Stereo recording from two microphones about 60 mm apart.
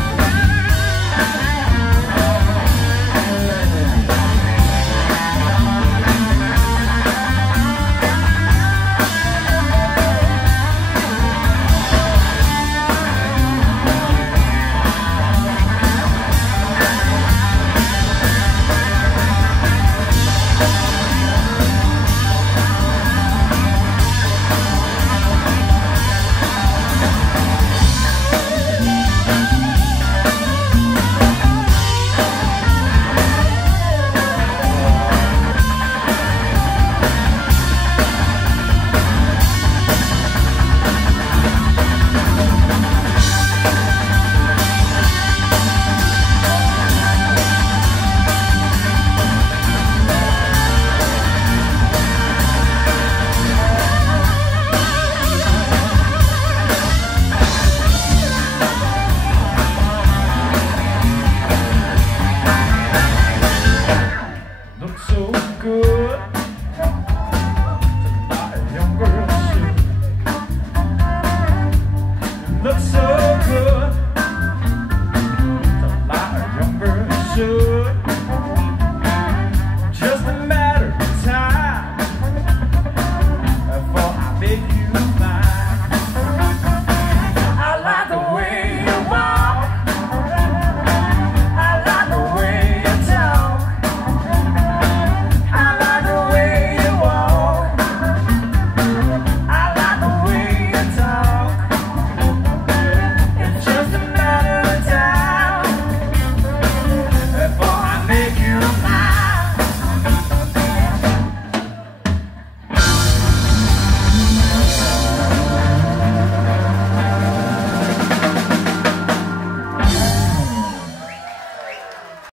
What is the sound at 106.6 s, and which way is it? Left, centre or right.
Music, centre.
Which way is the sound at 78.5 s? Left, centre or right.
Centre.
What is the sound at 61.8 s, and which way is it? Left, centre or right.
Music, centre.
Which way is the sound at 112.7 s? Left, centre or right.
Centre.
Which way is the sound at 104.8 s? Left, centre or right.
Left.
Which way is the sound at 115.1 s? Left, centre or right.
Centre.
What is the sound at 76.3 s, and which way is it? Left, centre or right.
Music, centre.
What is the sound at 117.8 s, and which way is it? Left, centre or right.
Percussion, centre.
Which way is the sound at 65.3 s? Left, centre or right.
Centre.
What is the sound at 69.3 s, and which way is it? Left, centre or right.
Music, left.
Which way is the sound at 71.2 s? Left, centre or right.
Centre.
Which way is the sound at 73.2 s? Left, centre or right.
Centre.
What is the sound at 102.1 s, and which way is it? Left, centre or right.
Music, centre.